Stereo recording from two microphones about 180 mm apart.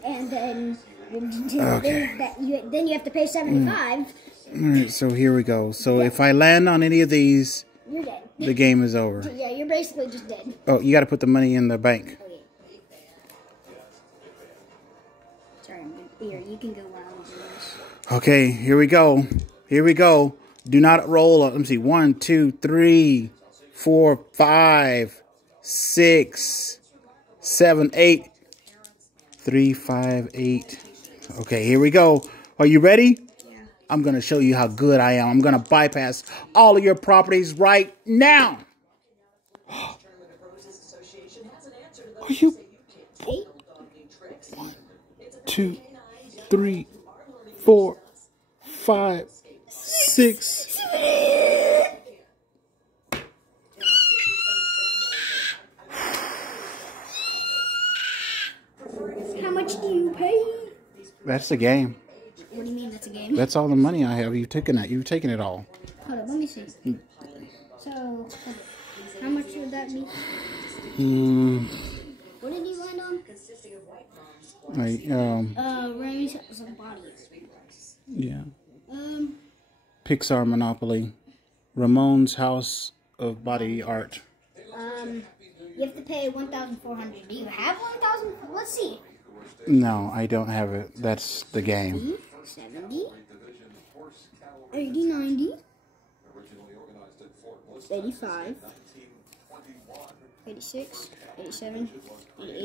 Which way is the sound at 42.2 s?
40° left (ahead or behind).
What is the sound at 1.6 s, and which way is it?
Speech, 70° left (ahead or behind).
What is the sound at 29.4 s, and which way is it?
Speech, 55° left (ahead or behind).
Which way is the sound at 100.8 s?
50° left (ahead or behind).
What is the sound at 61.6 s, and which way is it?
Speech, 40° left (ahead or behind).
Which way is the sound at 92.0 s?
55° left (ahead or behind).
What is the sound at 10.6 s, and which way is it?
Speech, 65° left (ahead or behind).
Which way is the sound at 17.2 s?
60° left (ahead or behind).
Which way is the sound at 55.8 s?
45° left (ahead or behind).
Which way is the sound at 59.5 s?
35° left (ahead or behind).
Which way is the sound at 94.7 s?
60° left (ahead or behind).